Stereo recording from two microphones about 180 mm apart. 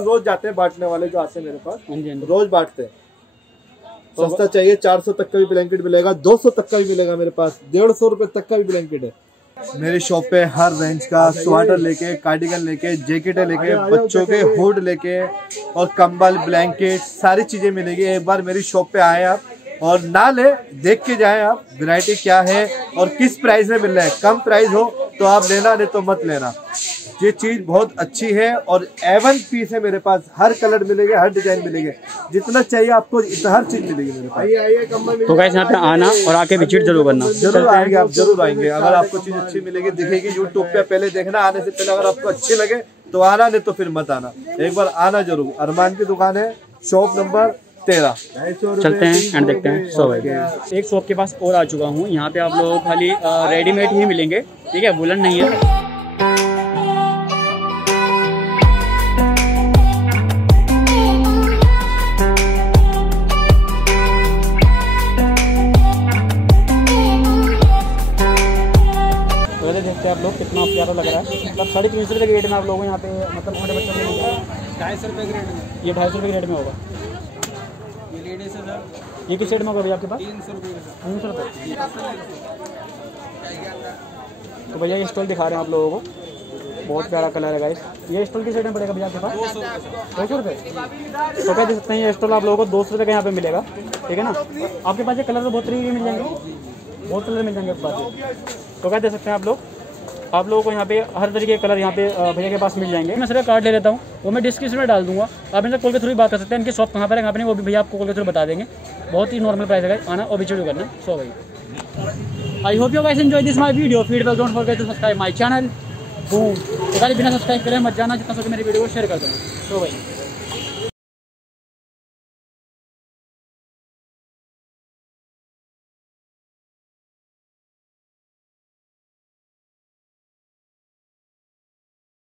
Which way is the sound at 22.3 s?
Centre (ahead or behind).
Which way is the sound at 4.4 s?
25° left (ahead or behind).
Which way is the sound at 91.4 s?
20° left (ahead or behind).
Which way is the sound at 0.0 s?
10° left (ahead or behind).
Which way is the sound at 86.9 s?
20° left (ahead or behind).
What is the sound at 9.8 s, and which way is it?
A man's voice, centre (ahead or behind).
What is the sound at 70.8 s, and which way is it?
Speech, 30° left (ahead or behind).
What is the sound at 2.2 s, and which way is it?
Speech, 25° left (ahead or behind).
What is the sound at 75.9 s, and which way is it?
Speech, 30° left (ahead or behind).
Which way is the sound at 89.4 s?
Centre (ahead or behind).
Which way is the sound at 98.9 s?
10° left (ahead or behind).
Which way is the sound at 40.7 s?
5° right (ahead or behind).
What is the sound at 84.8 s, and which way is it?
Speech, 20° left (ahead or behind).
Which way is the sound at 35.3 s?
Centre (ahead or behind).